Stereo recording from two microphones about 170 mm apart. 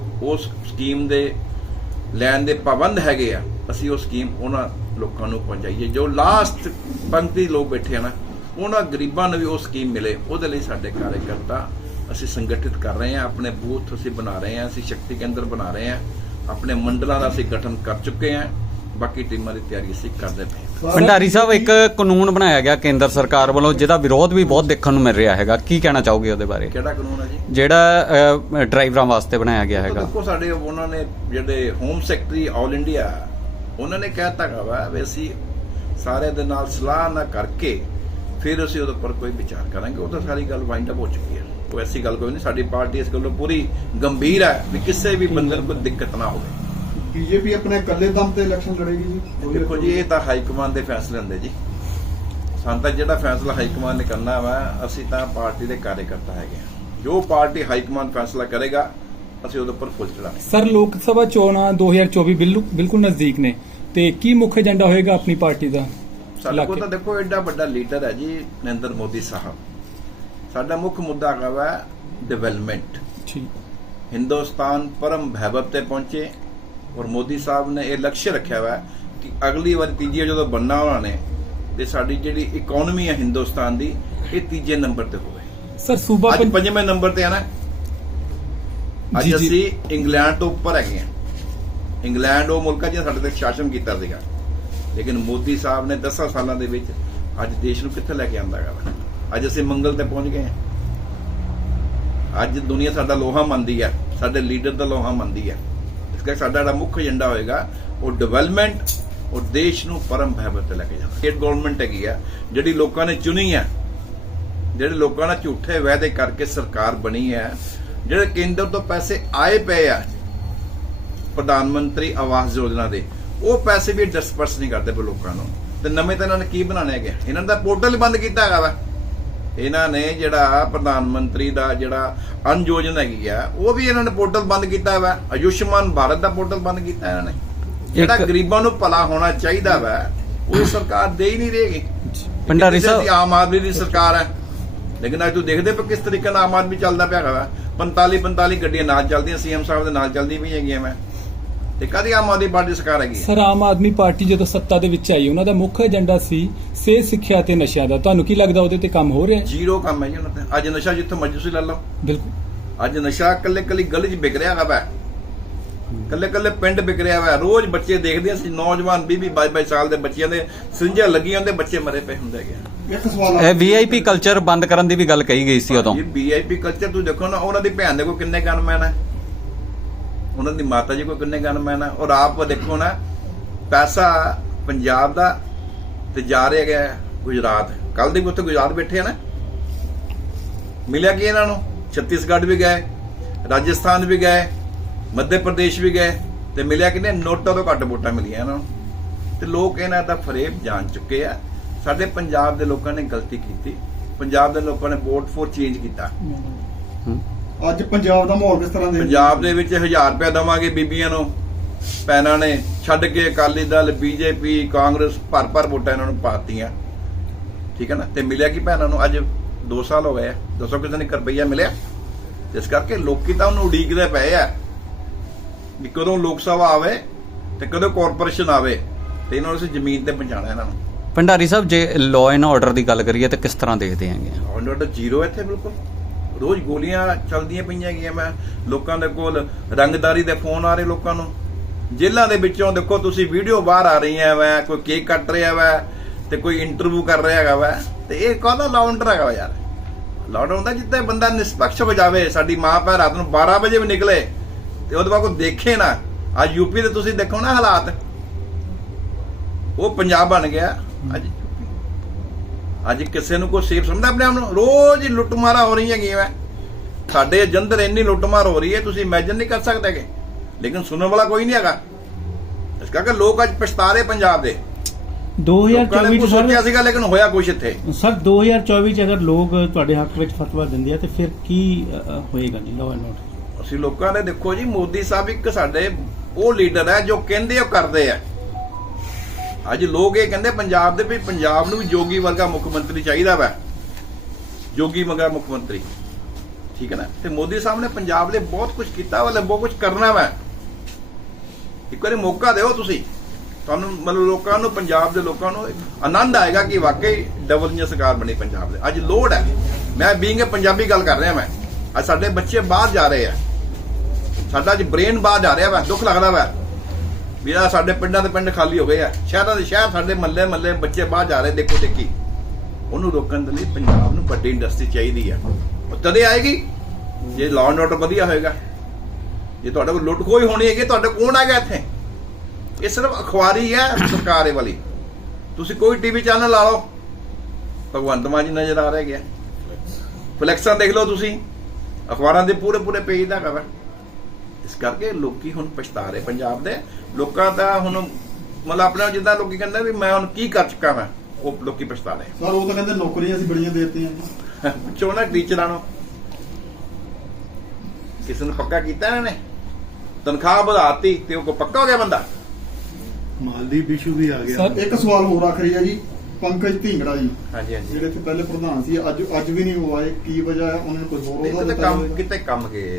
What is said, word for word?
ਉਸ ਸਕੀਮ ਦੇ ਲੈਣ ਦੇ ਪਾਬੰਦ ਹੈਗੇ ਆ, ਅਸੀਂ ਉਹ ਸਕੀਮ ਉਹਨਾਂ ਲੋਕਾਂ ਨੂੰ ਪਹੁੰਚਾਈਏ ਜੋ ਲਾਸਟ ਪੰਕਤੀ ਲੋਕ ਬੈਠੇ ਆ ਨਾ, ਉਹਨਾਂ ਗਰੀਬਾਂ ਨੂੰ ਵੀ ਉਹ ਸਕੀਮ ਮਿਲੇ। ਉਹਦੇ ਲਈ ਸਾਡੇ ਕਾਰਜਕਰਤਾ ਅਸੀਂ ਸੰਗਠਿਤ ਕਰ ਰਹੇ ਹਾਂ, ਆਪਣੇ ਬੂਥ ਅਸੀਂ ਬਣਾ ਰਹੇ ਹਾਂ, ਅਸੀਂ ਸ਼ਕਤੀ ਕੇਂਦਰ ਬਣਾ ਰਹੇ ਹਾਂ, ਆਪਣੇ ਮੰਡਲਾਂ ਦਾ ਅਸੀਂ ਗਠਨ ਕਰ ਚੁੱਕੇ ਹਾਂ, ਬਾਕੀ ਟੀਮਾਂ ਦੀ ਤਿਆਰੀ ਅਸੀਂ ਕਰਦੇ ਪਏ ਹਾਂ। ਭੰਡਾਰੀ ਸਾਹਿਬ, ਇੱਕ ਕਾਨੂੰਨ ਬਣਾਇਆ ਗਿਆ ਕੇਂਦਰ ਸਰਕਾਰ ਵੱਲੋਂ ਜਿਹਦਾ ਵਿਰੋਧ ਵੀ ਬਹੁਤ ਦੇਖਣ ਨੂੰ ਮਿਲ ਰਿਹਾ ਹੈਗਾ, ਕੀ ਕਹਿਣਾ ਚਾਹੋਗੇ ਉਹਦੇ ਬਾਰੇ? ਕਿਹੜਾ ਕਾਨੂੰਨ ਹੈ ਜੀ? ਜਿਹੜਾ ਡਰਾਈਵਰਾਂ ਵਾਸਤੇ ਬਣਾਇਆ ਗਿਆ ਹੈਗਾ। ਦੇਖੋ, ਸਾਡੇ ਉਹਨਾਂ ਨੇ ਜਿਹੜੇ ਹੋਮ ਸੈਕਟਰੀ ਆਲ ਇੰਡੀਆ ਉਹਨਾਂ ਨੇ ਕਹਿਤਾ ਵਾ ਵੀ ਅਸੀਂ ਸਾਰਿਆਂ ਦੇ ਨਾਲ ਸਲਾਹ ਨਾ ਕਰਕੇ ਫਿਰ ਅਸੀਂ ਉਹਦੇ ਉੱਪਰ ਕੋਈ ਵਿਚਾਰ ਕਰਾਂਗੇ। ਉਹ ਤਾਂ ਸਾਰੀ ਗੱਲ ਵਾਈਂਡ ਅਪ ਹੋ ਚੁੱਕੀ ਹੈ, ਕੋਈ ਐਸੀ ਗੱਲ ਕੋਈ ਨਹੀਂ। ਸਾਡੀ ਪਾਰਟੀ ਇਸ ਗੱਲੋਂ ਪੂਰੀ ਗੰਭੀਰ ਹੈ ਵੀ ਕਿਸੇ ਵੀ ਬੰਦੇ ਨੂੰ ਕੋਈ ਦਿੱਕਤ ਨਾ ਹੋਵੇ। ਬੀਜੇਪੀ ਆਪਣੇ ਇਕੱਲੇ ਦਮ ਤੇ ਇਲੈਕਸ਼ਨ ਲੜੇਗੀ ਜੀ? ਦੇਖੋ ਜੀ, ਇਹ ਤਾਂ ਹਾਈ ਕਮਾਂਡ ਦੇ ਫੈਸਲੇ ਹੁੰਦੇ ਜੀ। ਸਾਨੂੰ ਤਾਂ ਜਿਹੜਾ ਫੈਸਲਾ ਹਾਈ ਕਮਾਂਡ ਨੇ ਕਰਨਾ ਵਾ, ਅਸੀਂ ਤਾਂ ਪਾਰਟੀ ਦੇ ਕਾਰਜਕਰਤਾ ਹੈਗੇ ਹਾਂ। ਜੋ ਪਾਰਟੀ ਹਾਈ ਕਮਾਂਡ ਫੈਸਲਾ ਕਰੇਗਾ ਅਸੀਂ ਉਹਦੇ ਉੱਪਰ ਫੁੱਲ ਚੜਾਂਗੇ। ਸਰ, ਲੋਕ ਸਭਾ ਚੋਣਾਂ ਦੋ ਹਜ਼ਾਰ ਚੌਵੀ ਬਿਲਕੁਲ ਨਜ਼ਦੀਕ ਨੇ, ਤੇ ਕੀ ਮੁੱਖ ਏਜੰਡਾ ਹੋਏਗਾ ਆਪਣੀ ਪਾਰਟੀ ਦਾ? ਸਾਡੇ ਕੋਲ ਤਾਂ ਦੇਖੋ ਐਡਾ ਵੱਡਾ ਲੀਡਰ ਹੈ ਜੀ ਨਰਿੰਦਰ ਮੋਦੀ ਸਾਹਿਬ। ਸਾਡਾ ਮੁੱਖ ਮੁੱਦਾ ਹੈਗਾ ਵਾ ਡਿਵੈਲਪਮੈਂਟ। ਹਿੰਦੁਸਤਾਨ ਪਰਮ ਵੈਭਵ ਤੇ ਪਹੁੰਚੇ, ਔਰ ਮੋਦੀ ਸਾਹਿਬ ਨੇ ਇਹ ਲਕਸ਼ ਰੱਖਿਆ ਵਾ ਕਿ ਅਗਲੀ ਵਾਰ ਤੀਜੀ ਜਦੋਂ ਬਣਨਾ ਉਹਨਾਂ ਨੇ ਤੇ ਸਾਡੀ ਜਿਹੜੀ ਇਕਨੋਮੀ ਹੈ ਹਿੰਦੁਸਤਾਨ ਦੀ, ਇਹ ਤੀਜੇ ਨੰਬਰ ਤੇ ਹੋਵੇ। ਸਰ, ਸੂਬਾ ਅੱਜ ਪੰਜਵੇਂ ਨੰਬਰ ਤੇ ਆ ਨਾ। ਅੱਜ ਅਸੀਂ ਇੰਗਲੈਂਡ ਤੋਂ ਉੱਪਰ ਹੈਗੇ ਆ। ਇੰਗਲੈਂਡ ਉਹ ਮੁਲਕ ਹੈ ਜਿਹੜਾ ਸਾਡੇ ਤੇ ਸ਼ਾਸਨ ਕੀਤਾ ਸੀਗਾ, ਲੇਕਿਨ ਮੋਦੀ ਸਾਹਿਬ ਨੇ ਦਸਾਂ ਸਾਲਾਂ ਦੇ ਵਿੱਚ ਅੱਜ ਦੇਸ਼ ਨੂੰ ਕਿੱਥੇ ਲੈ ਕੇ ਆਂਦਾ ਹੈਗਾ। ਅੱਜ ਅਸੀਂ ਮੰਗਲ ਤੇ ਪਹੁੰਚ ਗਏ ਹਾਂ। ਅੱਜ ਦੁਨੀਆ ਸਾਡਾ ਲੋਹਾ ਮੰਨਦੀ ਹੈ, ਸਾਡੇ ਲੀਡਰ ਦਾ ਲੋਹਾ ਮੰਨਦੀ ਹੈ। ਇਸ ਕਰਕੇ ਸਾਡਾ ਜਿਹੜਾ ਮੁੱਖ ਏਜੰਡਾ ਹੋਏਗਾ ਉਹ ਡਿਵੈਲਪਮੈਂਟ ਔਰ ਦੇਸ਼ ਨੂੰ ਪਰਮ ਵੈਭਵ ਤੇ ਲੈ ਕੇ ਜਾਣਾ। ਸਟੇਟ ਗਵਰਨਮੈਂਟ ਹੈਗੀ ਆ ਜਿਹੜੀ ਲੋਕਾਂ ਨੇ ਚੁਣੀ ਹੈ, ਜਿਹੜੇ ਲੋਕਾਂ ਨਾਲ ਝੂਠੇ ਵਾਅਦੇ ਕਰਕੇ ਸਰਕਾਰ ਬਣੀ ਹੈ, ਜਿਹੜੇ ਕੇਂਦਰ ਤੋਂ ਪੈਸੇ ਆਏ ਪਏ ਆ ਪ੍ਰਧਾਨ ਮੰਤਰੀ ਆਵਾਸ ਯੋਜਨਾ ਦੇ, ਉਹ ਪੈਸੇ ਵੀ ਡਿਸਪਰਸ ਨਹੀਂ ਕਰਦੇ ਪਏ ਲੋਕਾਂ ਨੂੰ। ਤੇ ਨਵੇਂ ਤਾਂ ਇਹਨਾਂ ਨੇ ਕੀ ਬਣਾਉਣੇ ਹੈਗੇ? ਇਹਨਾਂ ਦਾ ਪੋਰਟਲ ਬੰਦ ਕੀਤਾ ਹੈਗਾ ਵਾ। ਇਹਨਾਂ ਨੇ ਜਿਹੜਾ ਪ੍ਰਧਾਨ ਮੰਤਰੀ ਦਾ ਜਿਹੜਾ ਅਨ ਯੋਜਨਾ ਹੈਗੀ ਆ, ਉਹ ਵੀ ਇਹਨਾਂ ਨੇ ਪੋਰਟਲ ਬੰਦ ਕੀਤਾ ਵਾ। ਆਯੁਸ਼ਮਾਨ ਭਾਰਤ ਦਾ ਪੋਰਟਲ ਬੰਦ ਕੀਤਾ ਇਹਨਾਂ ਨੇ। ਜਿਹੜਾ ਗਰੀਬਾਂ ਨੂੰ ਭਲਾ ਹੋਣਾ ਚਾਹੀਦਾ ਵਾ ਉਹ ਸਰਕਾਰ ਦੇ ਹੀ ਨਹੀਂ ਰਹੇਗੀ। ਭੰਡਾਰੀ ਸਾਹਿਬ, ਆਮ ਆਦਮੀ ਦੀ ਸਰਕਾਰ ਹੈ, ਲੇਕਿਨ ਅੱਜ ਤੂੰ ਦੇਖਦੇ ਪਏ ਕਿਸ ਤਰੀਕੇ ਨਾਲ ਆਮ ਆਦਮੀ ਚੱਲਦਾ ਪਿਆ ਹੈਗਾ। ਪੰਤਾਲੀ ਪੰਤਾਲੀ ਗੱਡੀਆਂ ਨਾਲ ਚੱਲਦੀਆਂ, ਸੀਐਮ ਸਾਹਿਬ ਦੇ ਨਾਲ ਚੱਲਦੀਆਂ ਵੀ ਹੈਗੀਆਂ। ਮੈਂ ਤੇ ਕਦੀ ਆਮ ਆਦਮੀ ਪਾਰਟੀ ਸਰਕਾਰ ਹੈਗੀ? ਸਰ, ਆਮ ਆਦਮੀ ਪਾਰਟੀ ਜਦੋਂ ਸੱਤਾ ਦੇ ਵਿੱਚ ਆਈ, ਉਹਨਾਂ ਦਾ ਮੁੱਖ ਏਜੰਡਾ ਸੀ ਸਿਹਤ ਸਿੱਖਿਆ ਤੇ ਨਸ਼ਿਆਂ ਦਾ। ਤੁਹਾਨੂੰ ਕੀ ਲੱਗਦਾ ਉਹਦੇ ਤੇ ਕੰਮ ਹੋ ਰਿਹਾ? ਜ਼ੀਰੋ ਕੰਮ ਹੈ ਜੀ ਉਹਨਾਂ ਤੇ। ਅੱਜ ਨਸ਼ਾ ਜਿੱਥੇ ਮਰਜ਼ੀ ਲੈ ਲਓ। ਬਿਲਕੁਲ, ਅੱਜ ਨਸ਼ਾ ਕੱਲੇ ਕੱਲੀ ਗਲੀ 'ਚ ਵਿਕ ਰਿਹਾ ਹੈਗਾ, ਕੱਲੇ ਕੱਲੇ ਪਿੰਡ ਵਿਕ ਰਿਹਾ ਵਾ। ਰੋਜ਼ ਬੱਚੇ ਦੇਖਦੇ ਅਸੀਂ, ਨੌਜਵਾਨ ਵੀਹ ਵੀਹ ਬਾਈ ਬਾਈ ਸਾਲ ਦੇ ਬੱਚਿਆਂ ਦੇ ਸਿੰਜਾਂ ਲੱਗੀਆਂ ਹੁੰਦੇ, ਬੱਚੇ ਮਰੇ ਪਏ ਹੁੰਦੇ ਹੈਗੇ। ਇਹ ਵੀ ਆਈ ਪੀ ਕਲਚਰ ਬੰਦ ਕਰਨ ਦੀ ਵੀ ਗੱਲ ਕਹੀ ਗਈ ਸੀ ਉਦੋਂ। ਵੀ ਆਈ ਪੀ ਕਲਚਰ ਤੂੰ ਦੇਖੋ ਨਾ, ਉਹਨਾਂ ਦੀ ਭੈਣ ਦੇ ਕੋਲ ਕਿੰਨੇ ਗਨਮੈਨ ਹੈ, ਉਹਨਾਂ ਦੀ ਮਾਤਾ ਜੀ ਕੋਲ ਕਿੰਨੇ ਗਨਮੈਨ ਹੈ। ਔਰ ਆਪ ਦੇਖੋ ਨਾ, ਪੈਸਾ ਪੰਜਾਬ ਦਾ ਤੇ ਜਾ ਰਿਹਾ ਗਿਆ ਗੁਜਰਾਤ। ਕੱਲ ਦੇ ਵੀ ਉੱਥੇ ਗੁਜਰਾਤ ਬੈਠੇ ਆ ਨਾ, ਮਿਲਿਆ ਕੀ ਇਹਨਾਂ ਨੂੰ? ਛੱਤੀਸਗੜ੍ਹ ਵੀ ਗਏ, राजस्थान भी गए, मध्य प्रदेश भी गए तो मिलिया कि नोटां तो घट वोटां मिलियां इन्हां नूं ते लोग इन्हां दा फरेब जान चुके आ। साडे पंजाब दे लोकां ने गलती कीती, पंजाब दे लोकां ने वोट फॉर चेंज कीता। अज पंजाब दा माहौल किस तरह दे? पंजाब दे विच हज़ार रुपया देवांगे बीबियां नूं, भैणां ने छड्ड के अकाली दल, बीजेपी, कांग्रेस भर भर वोटां इन्हां नूं पातीआं, ठीक है ना। ते मिलिया कि भैणां नूं अज दो साल हो गए, दसो किसी ने एक रुपया मिलिया। इस करके लोकी तां उहनूं उड़ीकदे पए आ कि कदों लोक सभा आवे ते कदों कॉरपोरेशन आवे ते इन्हां नूं असीं जमीन ते पहुंचाणा इन्हां नूं। भंडारी साहब जे लॉ एंड ऑर्डर की गल करिए तो किस तरह देखते हैं? लॉ एंड ऑर्डर जीरो है इत्थे, बिल्कुल रोज गोलियां चलदियां पईयां गईयां। मैं लोकां दे कोल रंगदारी दे फोन आ रहे लोकां नूं, जेलां दे विचों देखो तुसीं वीडियो बाहर आ रही है वै, कोई केक कट रहा वै ते कोई इंटरव्यू कर रहा है वै, ते इह काहदा लॉ एंड ऑर्डर है यार? लॉ एंड ऑर्डर जिद्दां बंदा निष्पक्ष हो जावे, साडी मां भैण रात नूं बारह बजे भी निकले ते उहदे बाद कोई देखे ना। अज यूपी दे तुसीं देखो ना हालात, वो पंजाब बन गया। अज अज किसी को सेफ समझदा अपने आप नूं? रोज ही लुटमारा हो रही है, साडे जंदर इन्नी लुटमार हो रही है तुसीं इमेजिन नहीं कर सकते कि, लेकिन सुनने वाला कोई नहीं है। इस करके लोग अज पछता रहे पंजाब दे। दो हज़ार चौबीस सोचिया सीगा लेकिन होया कुछ इत्थे। सर दो हज़ार चौबीस अगर लोग तुहाडे हक विच फतवा दिंदे आ ते फिर की होएगा जी लॉ एंड ऑर्डर? असीं लोकां ने देखो जी, मोदी साहब एक साडे वो लीडर है जो कहंदे ओ करदे आ। अज लोग ये कहते पंजाब दे भी पंजाब नूं भी जोगी वर्गा मुख्यमंत्री चाहिए वै, जोगी वर्गा मुख्यमंत्री, ठीक है ना। ते मोदी साहब ने पंजाब लिए बहुत कुछ किया, वाले बहुत कुछ करना वै। एक बार मौका दो तुसीं, तुहानूं मतलब लोकां नूं पंजाब दे लोकां नूं आनंद आएगा कि वाकई डबल इंजन सरकार बनी पंजाब दे। अज लोड़ है, मैं बीइंग ए पंजाबी गल कर रहा मैं। अज साडे बच्चे बाहर जा रहे हैं, साडा अज ब्रेन बाहर जा रहा वै, दुख लगदा वै भी आ साडे पिंडां दे पिंड खाली हो गए आ, शहरां दे शहर साडे मल्ले मल्ले बच्चे बाहर जा रहे देखो देखी। उहनूं रोकण दे लई पंजाब नूं वड्डी इंडस्ट्री चाहीदी है, ਉਹ तदे आएगी जे लॉ एंड ऑर्डर वधिया होएगा। जे तुहाडे कोल लुੱਟ खोई होनी है तुहाडे कौन आएगा इत्थे? ये सिर्फ अखबारी है सरकार वाली। तुसीं कोई टीवी चैनल ला लो, भगवंत मान जी नजर आ रहे गया, फ्लैक्सां देख लो तुसीं, अखबारां दे पूरे पूरे पेज दा कवर। इस करके लोकी हुण पछता रहे पंजाब दे लोकां दा। हुण मतलब अपना जिद्दां लोकी कहंदे भी मैं हुण की कर चुका मैं, वो लोकी पछता रहे। सर वो तो कहंदे नौकरियां असीं बड़ियां देतीआं पुछो ना टीचरां नूं, किसी ने पक्का कीता इन्हां ने? तनख्वाह वधाती ते वो पक्का हो गया बंदा? मालदीप इशू भी आ गया। एक सवाल होर आखरी है जी, पंकज ढींगड़ा जी ਹਾਂਜੀ ਹਾਂਜੀ ਜਿਹੜੇ ਇੱਥੇ ਪਹਿਲੇ ਪ੍ਰਧਾਨ ਸੀ, ਅੱਜ ਅੱਜ ਵੀ ਨਹੀਂ ਉਹ ਆਏ, ਕੀ ਵਜ੍ਹਾ ਹੈ? ਉਹਨਾਂ ਨੇ ਕੋਈ ਹੋਰ ਉਹਦਾ ਕੰਮ ਕਿਤੇ ਕੰਮ ਗਏ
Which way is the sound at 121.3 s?
5° right (ahead or behind).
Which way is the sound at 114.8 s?
5° right (ahead or behind).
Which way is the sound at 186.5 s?
Centre (ahead or behind).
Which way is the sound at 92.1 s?
5° right (ahead or behind).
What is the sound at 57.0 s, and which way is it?
A man's voice, centre (ahead or behind).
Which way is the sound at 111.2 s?
5° right (ahead or behind).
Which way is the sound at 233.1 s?
Centre (ahead or behind).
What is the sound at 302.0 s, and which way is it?
A man's voice, centre (ahead or behind).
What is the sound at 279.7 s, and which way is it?
Speech, 40° left (ahead or behind).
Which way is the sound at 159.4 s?
Centre (ahead or behind).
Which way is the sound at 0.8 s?
Centre (ahead or behind).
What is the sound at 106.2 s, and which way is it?
A man's voice, 5° right (ahead or behind).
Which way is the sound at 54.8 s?
Centre (ahead or behind).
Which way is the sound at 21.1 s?
Centre (ahead or behind).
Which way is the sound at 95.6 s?
5° right (ahead or behind).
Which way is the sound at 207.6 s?
55° left (ahead or behind).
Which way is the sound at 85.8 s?
35° right (ahead or behind).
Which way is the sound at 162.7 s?
Centre (ahead or behind).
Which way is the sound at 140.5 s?
Centre (ahead or behind).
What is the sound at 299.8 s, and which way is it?
A man's voice, 5° right (ahead or behind).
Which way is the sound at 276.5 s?
Centre (ahead or behind).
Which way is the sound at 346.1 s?
Centre (ahead or behind).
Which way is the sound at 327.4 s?
5° right (ahead or behind).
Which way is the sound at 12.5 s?
5° right (ahead or behind).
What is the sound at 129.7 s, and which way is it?
A man's voice, 5° right (ahead or behind).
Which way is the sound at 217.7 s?
Centre (ahead or behind).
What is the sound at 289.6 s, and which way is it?
A man's voice, 5° right (ahead or behind).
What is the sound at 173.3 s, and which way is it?
Speech, 5° left (ahead or behind).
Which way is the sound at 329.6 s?
5° right (ahead or behind).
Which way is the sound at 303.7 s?
5° right (ahead or behind).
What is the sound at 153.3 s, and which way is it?
Speech, 40° right (ahead or behind).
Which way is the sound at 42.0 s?
Centre (ahead or behind).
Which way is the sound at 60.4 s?
45° right (ahead or behind).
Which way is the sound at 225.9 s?
5° right (ahead or behind).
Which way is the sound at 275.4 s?
40° left (ahead or behind).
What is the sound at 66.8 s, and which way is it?
A man's voice, 5° right (ahead or behind).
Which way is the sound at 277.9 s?
40° left (ahead or behind).